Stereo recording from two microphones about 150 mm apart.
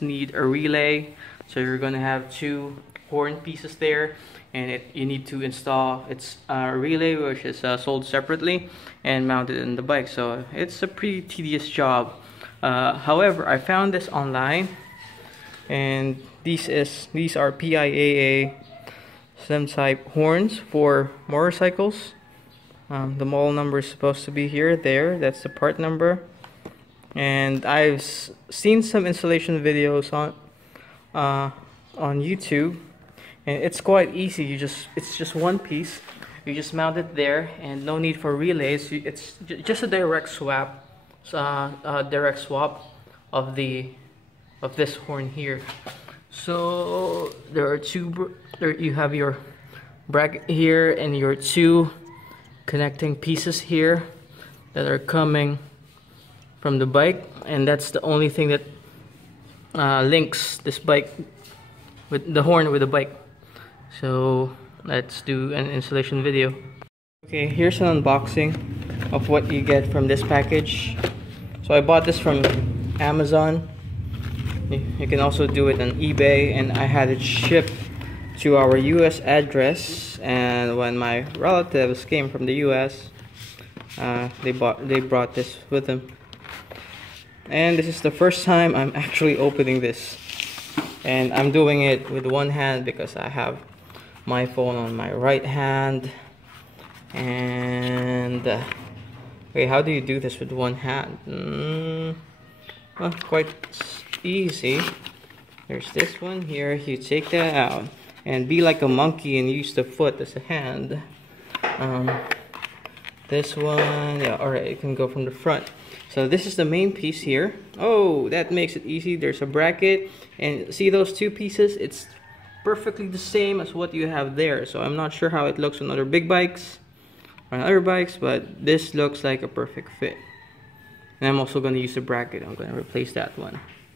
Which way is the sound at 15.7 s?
Centre (ahead or behind).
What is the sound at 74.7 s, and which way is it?
Speech, centre (ahead or behind).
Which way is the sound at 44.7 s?
5° left (ahead or behind).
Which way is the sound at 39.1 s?
Centre (ahead or behind).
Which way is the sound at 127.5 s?
5° right (ahead or behind).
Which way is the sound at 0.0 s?
Centre (ahead or behind).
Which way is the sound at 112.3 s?
10° right (ahead or behind).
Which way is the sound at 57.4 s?
15° left (ahead or behind).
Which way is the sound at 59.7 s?
10° left (ahead or behind).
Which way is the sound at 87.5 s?
Centre (ahead or behind).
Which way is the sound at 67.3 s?
5° right (ahead or behind).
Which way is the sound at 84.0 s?
Centre (ahead or behind).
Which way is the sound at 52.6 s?
15° left (ahead or behind).